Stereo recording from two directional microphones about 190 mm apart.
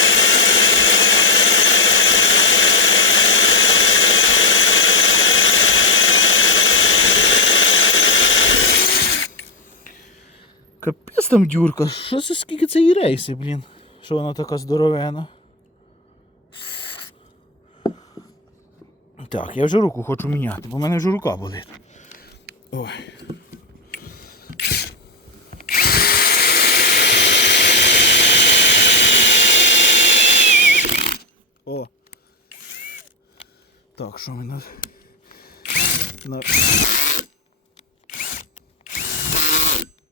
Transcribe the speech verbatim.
Капець там дюрка. Що це, скільки це її рейси, блін? Що вона така здоровена. Так, я вже руку хочу міняти, бо в мене вже рука болить. Ой. О. Так, що ми на... на...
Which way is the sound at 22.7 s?
70° left (ahead or behind).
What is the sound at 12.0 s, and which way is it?
Speech, 25° left (ahead or behind).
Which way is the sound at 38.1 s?
45° left (ahead or behind).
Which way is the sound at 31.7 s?
55° left (ahead or behind).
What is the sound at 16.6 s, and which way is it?
Owl, 25° left (ahead or behind).